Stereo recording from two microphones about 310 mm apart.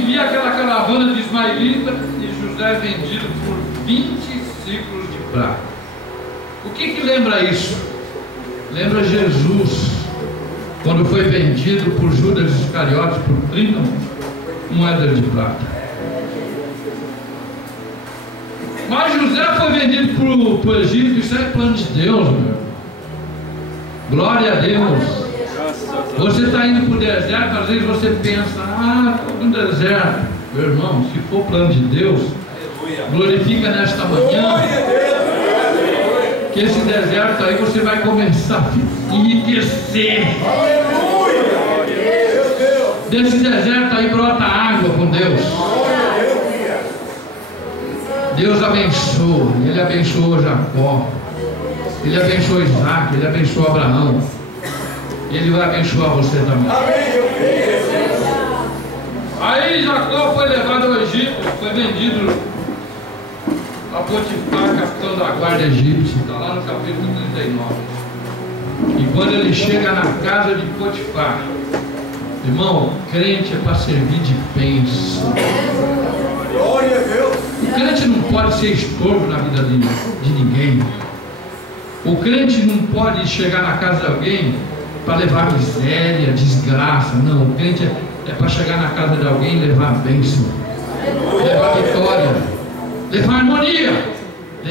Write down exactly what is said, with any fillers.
Vi aquela caravana de ismaelita e José vendido por vinte ciclos de prata. O que que lembra isso? Lembra Jesus, quando foi vendido por Judas Iscariotes por trinta moedas de prata. Mas José foi vendido para o Egito. Isso é plano de Deus, meu. Glória a Deus. Você está indo para o deserto, às vezes você pensa, ah, estou no deserto. Meu irmão, se for plano de Deus, glorifica nesta manhã que esse deserto aí você vai começar a enriquecer. Desse deserto aí brota água com Deus. Deus abençoa. Ele abençoou Jacó, Ele abençoou Isaac, Ele abençoou Abraão. Ele vai abençoar você também. Aí Jacó foi levado ao Egito, foi vendido a Potifar, capitão da guarda egípcia. Está lá no capítulo trinta e nove. E quando ele chega na casa de Potifar, irmão, crente é para servir de bênção. Glória a Deus. O crente não pode ser estorvo na vida de, de ninguém. O crente não pode chegar na casa de alguém para levar miséria, desgraça. Não, o crente é, é para chegar na casa de alguém e levar bênção, levar vitória, levar harmonia.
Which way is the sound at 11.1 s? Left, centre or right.
Centre.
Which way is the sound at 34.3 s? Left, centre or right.
Centre.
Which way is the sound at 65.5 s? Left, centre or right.
Centre.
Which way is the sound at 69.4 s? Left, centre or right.
Centre.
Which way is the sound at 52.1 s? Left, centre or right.
Centre.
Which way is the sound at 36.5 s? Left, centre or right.
Centre.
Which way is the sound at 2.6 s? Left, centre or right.
Centre.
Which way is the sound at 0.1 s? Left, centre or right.
Centre.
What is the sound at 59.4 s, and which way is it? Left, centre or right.
A man's voice, centre.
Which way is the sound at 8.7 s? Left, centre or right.
Centre.